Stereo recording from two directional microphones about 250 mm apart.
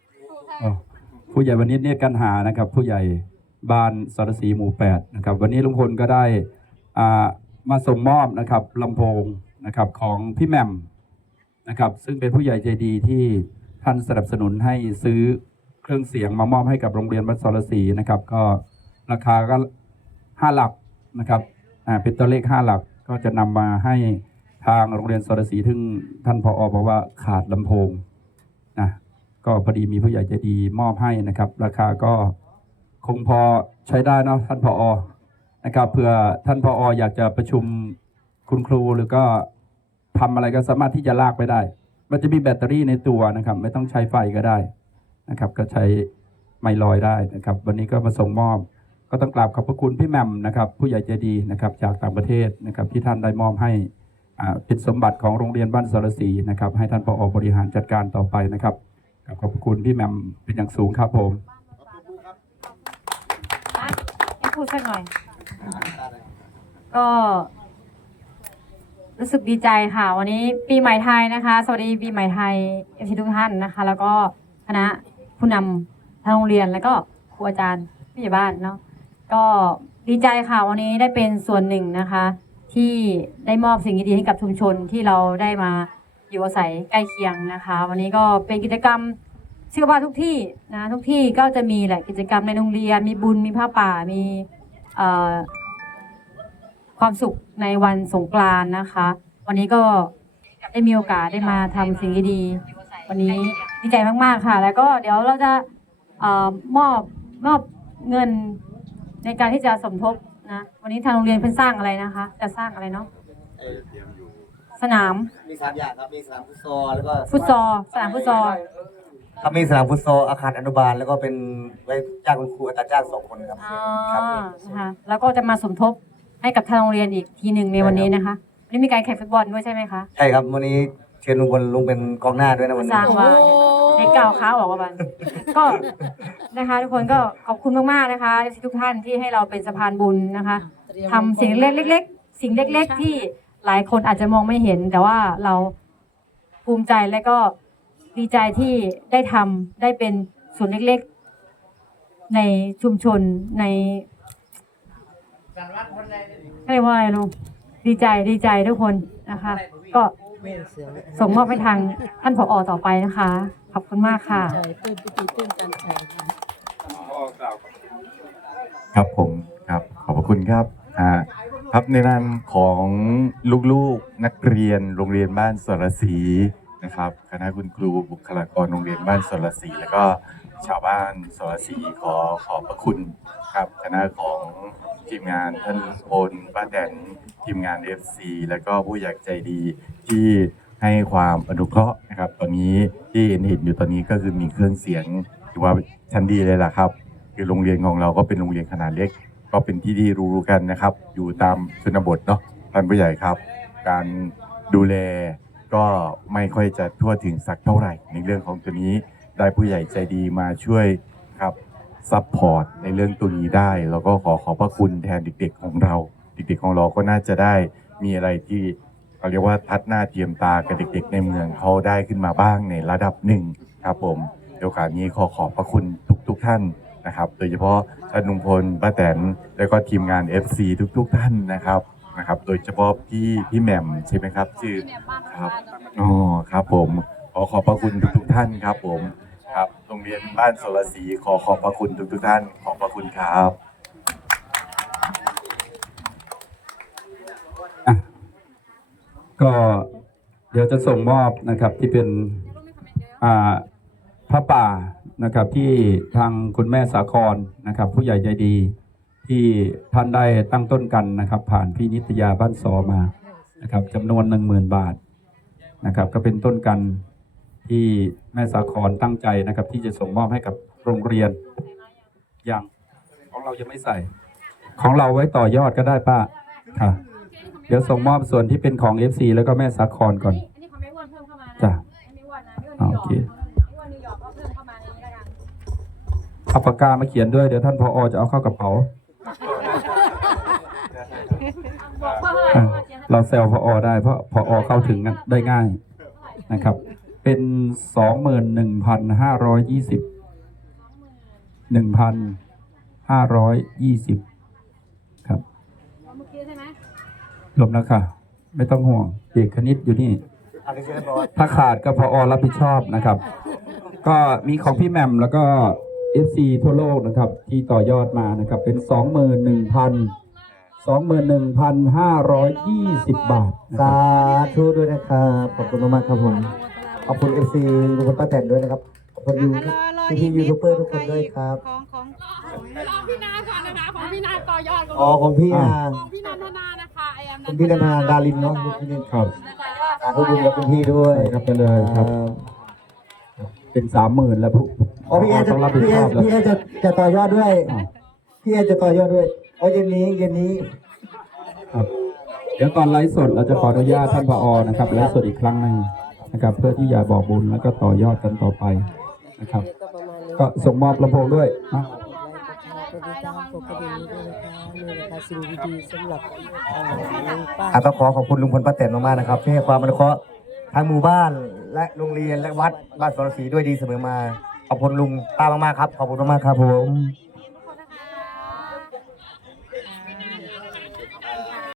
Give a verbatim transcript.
ผู้ใหญ่วันนี้เนี่ยกันหานะครับผู้ใหญ่บ้านสรศรีหมู่แปดนะครับวันนี้ลุงพลก็ได้มาส่งมอบนะครับลำโพงนะครับของพี่แหม่มนะครับซึ่งเป็นผู้ใหญ่ใจดีที่ท่านสนับสนุนให้ซื้อเครื่องเสียงมามอบให้กับโรงเรียนบ้านสรศรีนะครับก็ราคาก็ห้าหลักนะครับอ่าเป็นตัวเลขห้าหลักก็จะนำมาให้ทางโรงเรียนสรศรีซึ่งท่านผอ.บอกว่าขาดลำโพงนะก็พอดีมีผู้ใหญ่ใจดีมอบให้นะครับราคาก็คงพอใช้ได้เนาะท่านผอ.นะครับเพื่อท่านผอ.อยากจะประชุมคุณครูหรือก็ทำอะไรก็สามารถที่จะลากไปได้มันจะมีแบตเตอรี่ในตัวนะครับไม่ต้องใช้ไฟก็ได้นะครับก็ใช้ไมลอยได้นะครับวันนี้ก็มาส่งมอบก็ต้องกราบขอบพระคุณพี่แหม่มนะครับผู้ใหญ่ใจดีนะครับจากต่างประเทศนะครับที่ท่านได้มอบให้เป็นสมบัติของโรงเรียนบ้านสรศรีนะครับให้ท่านผอ.บริหารจัดการต่อไปนะครับขอบพระคุณพี่แหม่มเป็นอย่างสูงครับผมให้พูดสักหน่อยก็รู้สึกดีใจค่ะวันนี้ปีใหม่ไทยนะคะสวัสดีปีใหม่ไทยเอฟซีทุกท่านนะคะแล้วก็คณะผู้นำทางโรงเรียนแล้วก็ครูอาจารย์ผู้ใหญ่บ้านเนาะก็ดีใจค่ะวันนี้ได้เป็นส่วนหนึ่งนะคะที่ได้มอบสิ่งดีๆให้กับชุมชนที่เราได้มาอยู่อาศัยใกล้เคียงนะคะวันนี้ก็เป็นกิจกรรมเชื่อว่าทุกที่นะทุกที่ก็จะมีแหละกิจกรรมในโรงเรียนมีบุญมีผ้าป่ามีความสุขในวันสงกรานต์นะคะวันนี้ก็ได้มีโอกาสได้มาทำสิ่งดีๆวันนี้ดีใจมากๆค่ะแล้วก็เดี๋ยวเราจะมอบมอบเงินในการที่จะสมทบนะวันนี้ทางโรงเรียนเพิ่งสร้างอะไรนะคะจะสร้างอะไรเนาะสนามมีสามอย่างครับมีสนามฟุตซอลแล้วก็ฟุตซอลสนามฟุตซอลครับมีสนามฟุตซอลอาคารอนุบาลแล้วก็เป็นไว้จ้างคุณครูอัตราจ้างสองคนครับครับนะคะแล้วก็จะมาสมทบให้กับทางโรงเรียนอีกทีหนึ่งในวันนี้นะคะวันนี้มีการแข่งฟุตบอลด้วยใช่ไหมคะใช่ครับวันนี้เชิญลุงพลลงเป็นกองหน้าด้วยนะวันนี้สร้างว่าในเก่าค้าออกมาบันก็นะคะทุกคนก็ขอบคุณมากๆนะคะทุกท่านที่ให้เราเป็นสะพานบุญนะคะทำสิ่งเล็กๆสิ่งเล็กๆที่หลายคนอาจจะมองไม่เห็นแต่ว่าเราภูมิใจและก็ดีใจที่ได้ทำได้เป็นส่วนเล็กๆในชุมชนในเรียกว่าอะไรลุงดีใจดีใจทุกคนนะคะก็ส่งมอบไปทางท่านผอ.ต่อไปนะคะขอบคุณมากค่ะครับผมครับขอบคุณครับครับในนามของลูกๆนักเรียนโรงเรียนบ้านสรศรีนะครับคณะคุณครูบุคลากรโรงเรียนบ้านสรศรีแล้วก็ชาวบ้านสรศรีขอขอบพระคุณครับคณะของทีมงานท่านพลป้าแตนทีมงาน เอฟ ซี แล้วก็ผู้ใหญ่ใจดีที่ให้ความอนุเคราะห์นะครับตอนนี้ที่เห็นเห็นอยู่ตอนนี้ก็คือมีเครื่องเสียงถือว่าชั้นดีเลยล่ะครับ คือโรงเรียนของเราก็เป็นโรงเรียนขนาดเล็กก็เป็นที่ที่รู้กันนะครับอยู่ตามชนบทเนาะท่านผู้ใหญ่ครับการดูแลก็ไม่ค่อยจะทั่วถึงสักเท่าไหร่ในเรื่องของตัวนี้ได้ผู้ใหญ่ใจดีมาช่วยครับซัพพอร์ตในเรื่องตัวนี้ได้แล้วก็ขอขอบพระคุณแทนเด็กๆของเราเด็กๆของเราก็น่าจะได้มีอะไรที่เขาเรียกว่าทัดหน้าเทียมตากับเด็กๆในเมืองเขาได้ขึ้นมาบ้างในระดับหนึ่งครับผมโอกาสนี้ขอขอบพระคุณทุกๆท่านนะครับโดยเฉพาะท่านลุงพลป้าแตนและก็ทีมงาน เอฟ ซี ทุกๆท่านนะครับนะครับโดยเฉพาะพี่พี่แหม่มใช่ไหมครับชื่อครับอ๋อครับผมขอขอบพระคุณทุกๆท่านครับผมครับโรงเรียนบ้านโสระศรีขอขอบพระคุณทุกๆท่านขอบพระคุณครับก็เดี๋ยวจะส่งมอบนะครับที่เป็นอ่าพระป่านะครับที่ทางคุณแม่สาครนะครับผู้ใหญ่ใจดีที่ท่านได้ตั้งต้นกันนะครับผ่านพี่นิตยาบ้านสอมานะครับจำนวนหนึ่งหมื่นบาทนะครับก็เป็นต้นกันที่แม่สาครตั้งใจนะครับที่จะส่งมอบให้กับโรงเรียนอย่างของเรายังไม่ใส่ของเราไว้ต่อยอดก็ได้ป้าค่ะเดี๋ยวส่งมอบส่วนที่เป็นของ เอฟ ซี แล้วก็แม่สาครก่อนจ้ะโอเคเอาปากกามาเขียนด้วยเดี๋ยวท่านผอ.จะเอาเข้ากระเป๋าเราแซวผอ.ได้เพราะผอ.เข้าถึงได้ง่ายนะครับเป็นสองหมื่นหนึ่งพันห้าร้อยยี่สิบหนึ่งพันห้าร้อยยี่สิบครับรวมแล้วค่ะไม่ต้องห่วงเด็กคณิตอยู่นี่ถ้าขาดก็ผอ.รับผิดชอบนะครับก็มีของพี่แหม่มแล้วก็เอฟ ซี ทั่วโลกนะครับที่ต่อยอดมานะครับเป็น สองหมื่นหนึ่งพัน สองหมื่นหนึ่งพันห้าร้อยยี่สิบ บาทสาธุด้วยนะครับขอบคุณมากครับผมขอบคุณ เอฟ ซี ลุงพลป้าแตนด้วยนะครับขอบคุณยูพี่ยูทูบเบอร์ทุกคนด้วยครับของของของพี่นาก่อนนะคะของพี่นาต่อยอดอ๋อของพี่นาของพี่นันทนานะคะไอแอมคุณพี่นันทนาดารินเนาะพี่นี่ครับขอบคุณกับคุณพี่ด้วยครับไปเลยครับเป็นสามหมื่นแล้วผู้อ๋อพี่แอนจะพี่แอนพี่แอนจะจะต่อยอดด้วยพี่แอนจะต่อยอดด้วยอ๋อเย็นนี้เย็นนี้ครับเดี๋ยวตอนไลฟ์สดเราจะขออนุญาตท่านผอ.นะครับไลฟ์สดอีกครั้งหนึ่งนะครับเพื่อที่จะบอกบุญแล้วก็ต่อยอดกันต่อไปนะครับก็ส่งมอบลำโพงด้วยนะต้องขอขอบคุณลุงพลป้าแตนมากๆนะครับที่ให้ความอนุเคราะห์ทางหมู่บ้านและโรงเรียนและวัดบ้านโสระศรีด้วยดีเสมอมาขอบคุณลุงป้ามากๆครับขอบคุณมากๆครับผม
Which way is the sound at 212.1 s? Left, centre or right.
Centre.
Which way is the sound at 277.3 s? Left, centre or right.
Centre.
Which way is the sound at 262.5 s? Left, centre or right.
Centre.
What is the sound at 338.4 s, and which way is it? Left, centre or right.
Speech, centre.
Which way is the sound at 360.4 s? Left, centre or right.
Centre.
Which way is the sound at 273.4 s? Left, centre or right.
Centre.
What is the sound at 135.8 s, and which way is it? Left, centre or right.
Speech, left.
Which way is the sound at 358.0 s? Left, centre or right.
Centre.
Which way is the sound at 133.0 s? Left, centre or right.
Left.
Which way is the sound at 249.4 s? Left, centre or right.
Centre.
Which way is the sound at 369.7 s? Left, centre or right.
Centre.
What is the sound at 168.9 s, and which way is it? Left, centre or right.
Music, centre.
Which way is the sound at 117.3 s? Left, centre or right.
Centre.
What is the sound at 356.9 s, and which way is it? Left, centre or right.
A man's voice, centre.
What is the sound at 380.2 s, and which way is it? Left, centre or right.
Chatter, left.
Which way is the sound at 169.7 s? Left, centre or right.
Centre.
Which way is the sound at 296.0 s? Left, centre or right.
Centre.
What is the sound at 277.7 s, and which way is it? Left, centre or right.
Speech, centre.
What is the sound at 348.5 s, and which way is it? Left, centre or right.
A man's voice, centre.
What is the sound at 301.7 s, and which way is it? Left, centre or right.
A man's voice, centre.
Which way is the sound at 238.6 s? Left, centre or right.
Centre.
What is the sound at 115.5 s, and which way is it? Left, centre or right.
A man's voice, centre.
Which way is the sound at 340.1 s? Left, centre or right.
Centre.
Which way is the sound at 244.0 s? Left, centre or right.
Centre.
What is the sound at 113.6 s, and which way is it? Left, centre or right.
Speech, centre.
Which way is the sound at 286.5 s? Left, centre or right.
Centre.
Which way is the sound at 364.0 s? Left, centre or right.
Centre.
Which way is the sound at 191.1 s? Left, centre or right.
Centre.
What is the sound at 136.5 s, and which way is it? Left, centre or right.
A woman's voice, centre.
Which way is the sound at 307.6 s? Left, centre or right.
Centre.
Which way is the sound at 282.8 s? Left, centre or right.
Centre.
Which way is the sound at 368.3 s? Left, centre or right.
Centre.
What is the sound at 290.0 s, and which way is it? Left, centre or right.
Snicker, left.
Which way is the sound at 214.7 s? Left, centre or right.
Centre.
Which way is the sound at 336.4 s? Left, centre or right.
Centre.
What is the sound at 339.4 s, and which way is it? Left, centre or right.
Chatter, centre.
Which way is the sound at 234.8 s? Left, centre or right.
Centre.